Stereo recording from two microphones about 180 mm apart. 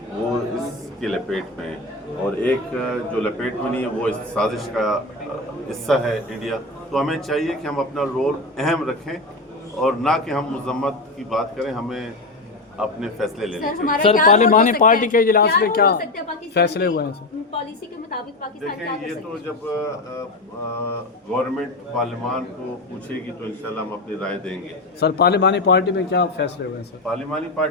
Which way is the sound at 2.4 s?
10° left (ahead or behind).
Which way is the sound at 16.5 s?
70° left (ahead or behind).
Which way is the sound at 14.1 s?
45° left (ahead or behind).